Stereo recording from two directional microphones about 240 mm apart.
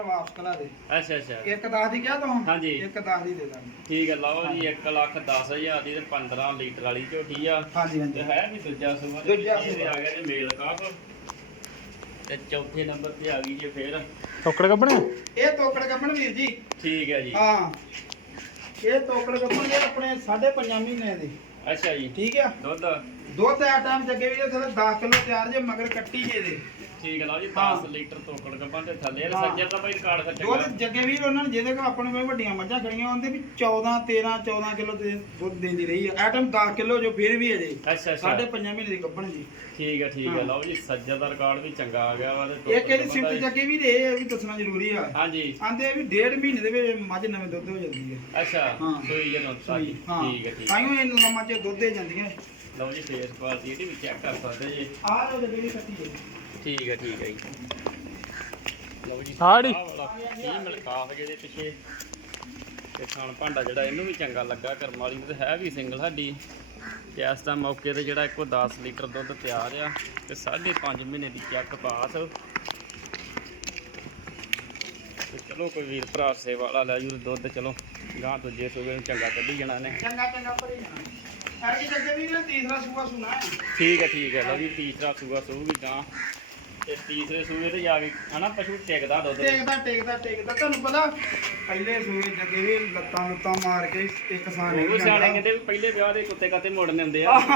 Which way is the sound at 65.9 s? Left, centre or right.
Centre.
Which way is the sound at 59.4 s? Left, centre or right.
Centre.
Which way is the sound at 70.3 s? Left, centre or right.
Right.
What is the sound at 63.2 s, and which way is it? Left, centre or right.
Speech, right.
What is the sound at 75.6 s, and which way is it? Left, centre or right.
Speech, right.